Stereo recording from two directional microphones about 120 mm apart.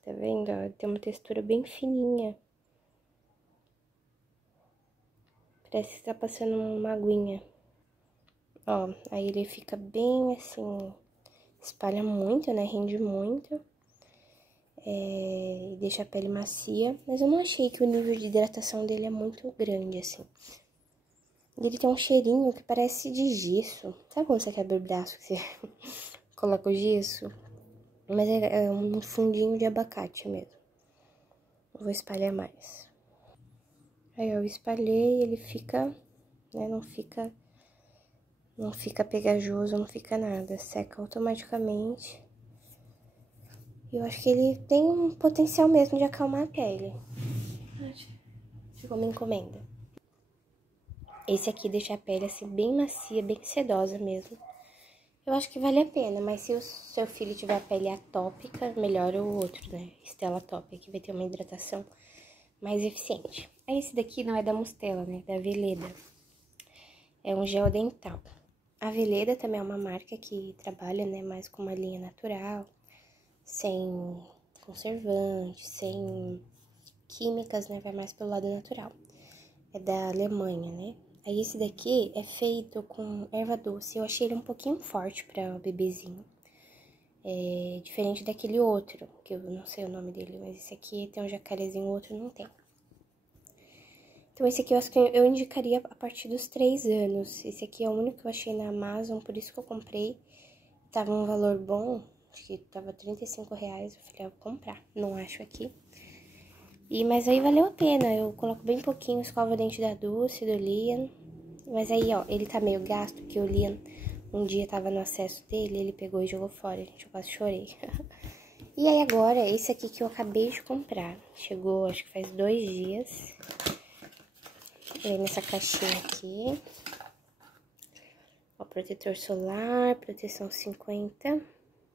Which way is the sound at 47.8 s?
45° right (ahead or behind).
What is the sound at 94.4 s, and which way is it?
A woman's voice, 15° right (ahead or behind).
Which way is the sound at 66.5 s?
10° right (ahead or behind).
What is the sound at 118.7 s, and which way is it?
A child's voice, 25° right (ahead or behind).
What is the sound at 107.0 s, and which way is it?
Speech, 10° right (ahead or behind).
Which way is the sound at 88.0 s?
15° right (ahead or behind).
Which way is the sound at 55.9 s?
30° right (ahead or behind).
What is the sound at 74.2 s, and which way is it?
A woman's voice, 35° right (ahead or behind).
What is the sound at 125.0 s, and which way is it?
A child's voice, 20° right (ahead or behind).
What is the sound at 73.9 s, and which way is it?
Speech, 5° right (ahead or behind).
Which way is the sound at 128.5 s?
35° right (ahead or behind).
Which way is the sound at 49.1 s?
10° right (ahead or behind).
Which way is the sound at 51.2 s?
10° right (ahead or behind).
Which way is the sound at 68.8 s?
15° right (ahead or behind).